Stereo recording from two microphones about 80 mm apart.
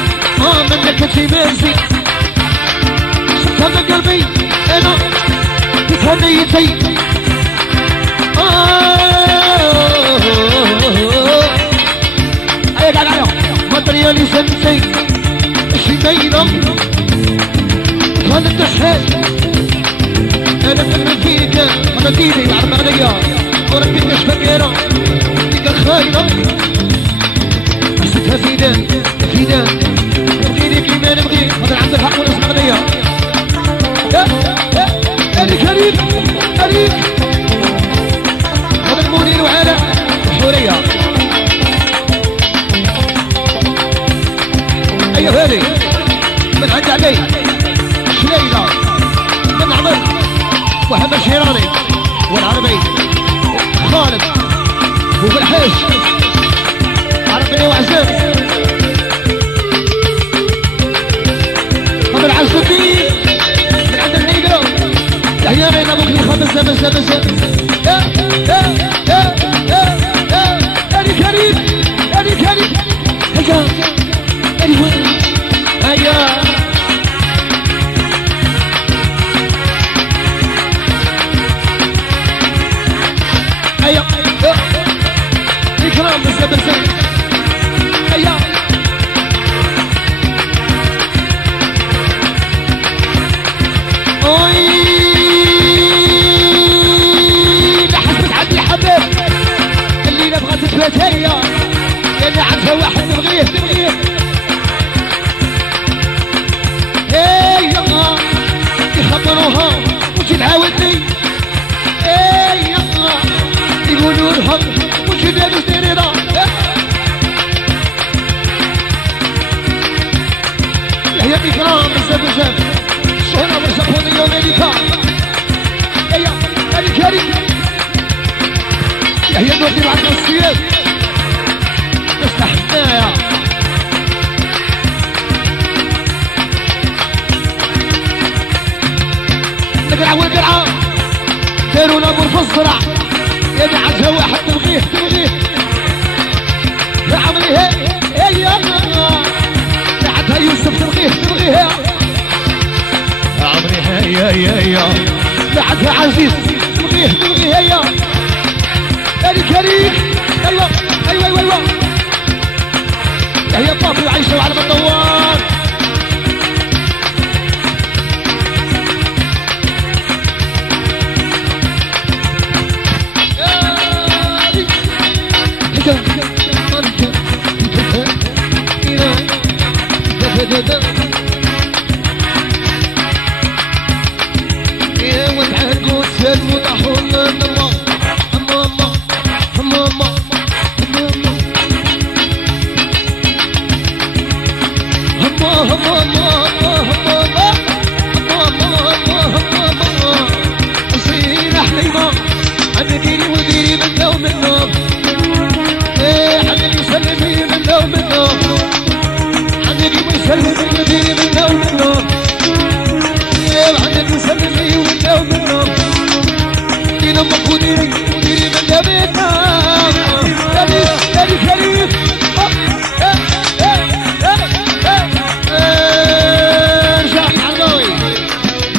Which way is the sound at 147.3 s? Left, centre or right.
Centre.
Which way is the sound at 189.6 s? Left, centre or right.
Centre.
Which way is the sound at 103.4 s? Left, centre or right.
Right.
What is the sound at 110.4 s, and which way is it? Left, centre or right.
Music, centre.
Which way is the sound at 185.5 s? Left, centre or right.
Right.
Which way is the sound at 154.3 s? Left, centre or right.
Right.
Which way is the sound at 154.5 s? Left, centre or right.
Centre.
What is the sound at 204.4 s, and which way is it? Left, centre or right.
Music, right.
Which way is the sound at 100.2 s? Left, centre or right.
Centre.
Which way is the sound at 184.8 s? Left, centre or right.
Centre.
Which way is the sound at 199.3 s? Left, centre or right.
Right.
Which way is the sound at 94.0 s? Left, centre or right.
Right.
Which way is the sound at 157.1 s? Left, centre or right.
Centre.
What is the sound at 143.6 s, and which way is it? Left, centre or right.
Music, centre.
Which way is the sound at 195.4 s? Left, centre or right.
Centre.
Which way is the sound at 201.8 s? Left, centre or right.
Right.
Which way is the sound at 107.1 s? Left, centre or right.
Right.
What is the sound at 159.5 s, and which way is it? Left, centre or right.
Music, centre.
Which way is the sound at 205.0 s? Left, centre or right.
Right.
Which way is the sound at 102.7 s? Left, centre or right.
Centre.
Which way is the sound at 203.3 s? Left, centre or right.
Centre.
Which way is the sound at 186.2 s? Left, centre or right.
Centre.